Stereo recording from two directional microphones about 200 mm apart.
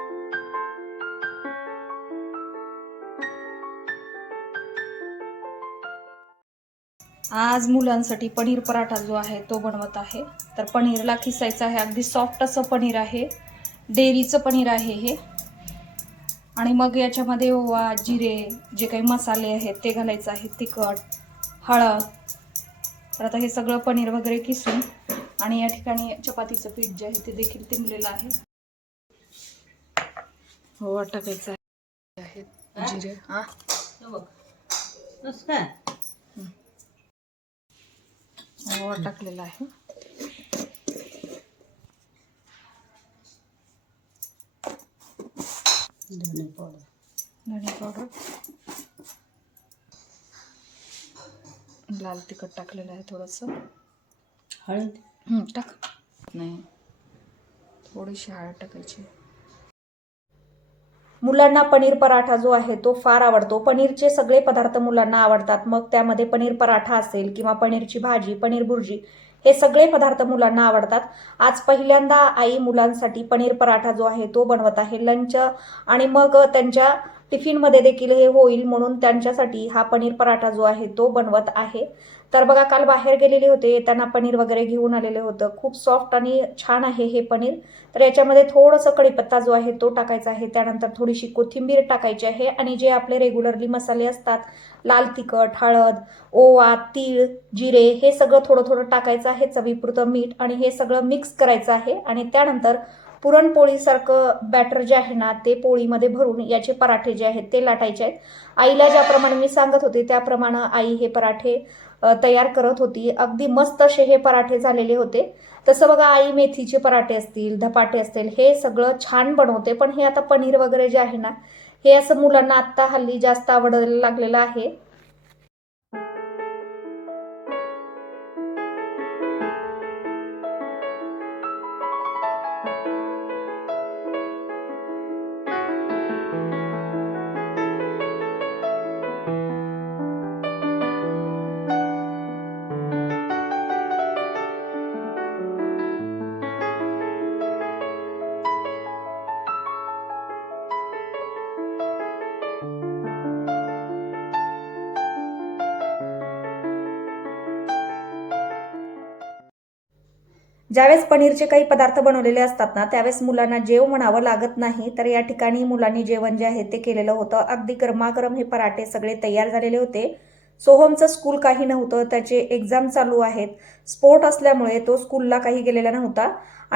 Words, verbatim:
आज मुलांसाठी पनीर पराठा जो आहे तो बनवत आहे। तर पनीरला खिसायचं आहे, अगदी सॉफ्ट असं पनीर आहे, डेअरीचं पनीर आहे हे। आणि मग याच्यामध्ये ओवा, जिरे, जे काही मसाले आहेत ते घालायचं आहे, तिखट, हळद। तर आता हे सगळं पनीर वगैरे किसून आणि या ठिकाणी चपातीचं पीठ जे आहे ते देखील तिंबलेलं आहे, ओवा टाकायचा आहे, जिरे, हा नमस्कार ओवा टाकलेला आहे। धने पावडर धने पावडर लाल तिखट टाकलेलं आहे, थोडंसं हळद हं टाक नाही थोडीशी हळद टाकायची। मुलांना पनीर पराठा जो आहे तो फार आवडतो। पनीरचे सगळे पदार्थ मुलांना आवडतात, मग त्यामध्ये पनीर पराठा असेल किंवा पनीरची भाजी, पनीर भुर्जी, हे सगळे पदार्थ मुलांना आवडतात। आज पहिल्यांदा आई मुलांसाठी पनीर पराठा जो आहे तो बनवत आहे लंच, आणि मग त्यांच्या टिफिनमध्ये देखील हे होईल म्हणून त्यांच्यासाठी हा पनीर पराठा जो आहे तो बनवत आहे। तर बघा, काल बाहेर गेलेले होते, त्यांना पनीर वगैरे घेऊन आलेले होतं। खूप सॉफ्ट आणि छान आहे हे पनीर। तर याच्यामध्ये थोडंसं कढीपत्ता जो आहे तो टाकायचा आहे, त्यानंतर थोडीशी कोथिंबीर टाकायची आहे, आणि जे आपले रेग्युलरली मसाले असतात, लाल तिखट, हळद, ओवा, तीळ, जिरे, हे सगळं थोडं थोडं टाकायचं आहे, चवीपुरतं मीठ, आणि हे सगळं मिक्स करायचं आहे। आणि त्यानंतर पुरणपोळीसारखं बॅटर जे आहे ना ते पोळीमध्ये भरून याचे पराठे जे आहेत ते लाटायचे आहेत। आईला ज्याप्रमाणे मी सांगत होते त्याप्रमाणे आई हे पराठे तयार करत होती। अगदी मस्त असे हे पराठे झालेले होते। तसं बघा, आई मेथीचे पराठे असतील, धपाटे असतील, हे सगळं छान बनवते, पण हे आता पनीर वगैरे जे आहे ना हे असं मुलांना आत्ता हल्ली जास्त आवडायला लागलेलं आहे। ज्यावेळेस पनीरचे काही पदार्थ बनवलेले असतात ना त्यावेळेस मुलांना जेव म्हणावं लागत नाही। तर या ठिकाणी मुलांनी जेवण जे आहे ते केलेलं होतं। अगदी गरमागरम हे पराठे सगळे तयार झालेले होते। सोहमचं स्कूल काही नव्हतं, त्याचे एक्झाम चालू आहेत, स्पोर्ट असल्यामुळे तो स्कूलला काही गेलेला नव्हता।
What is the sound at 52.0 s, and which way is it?
Speech, centre (ahead or behind).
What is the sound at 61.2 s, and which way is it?
Speech, 20° right (ahead or behind).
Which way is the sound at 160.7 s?
15° right (ahead or behind).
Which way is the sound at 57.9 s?
Centre (ahead or behind).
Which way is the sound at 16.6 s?
5° right (ahead or behind).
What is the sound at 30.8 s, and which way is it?
Speech, centre (ahead or behind).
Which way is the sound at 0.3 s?
Centre (ahead or behind).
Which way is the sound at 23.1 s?
5° right (ahead or behind).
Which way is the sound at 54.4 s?
40° right (ahead or behind).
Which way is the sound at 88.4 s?
25° right (ahead or behind).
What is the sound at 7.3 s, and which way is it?
A woman's voice, centre (ahead or behind).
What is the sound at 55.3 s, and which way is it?
Speech, centre (ahead or behind).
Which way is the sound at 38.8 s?
5° right (ahead or behind).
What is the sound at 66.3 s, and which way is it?
A woman's voice, 25° right (ahead or behind).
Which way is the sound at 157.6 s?
Centre (ahead or behind).